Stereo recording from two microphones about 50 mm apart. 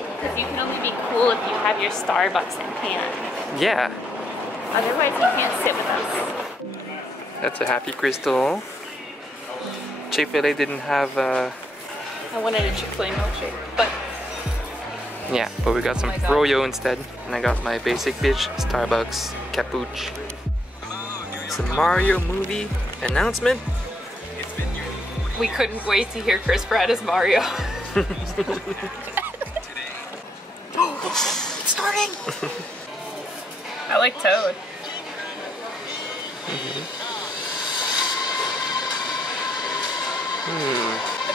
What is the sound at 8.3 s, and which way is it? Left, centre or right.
A woman's voice, centre.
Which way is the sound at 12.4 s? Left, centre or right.
Centre.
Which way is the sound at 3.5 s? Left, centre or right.
Centre.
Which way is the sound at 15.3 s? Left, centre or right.
Centre.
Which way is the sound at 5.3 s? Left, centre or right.
Left.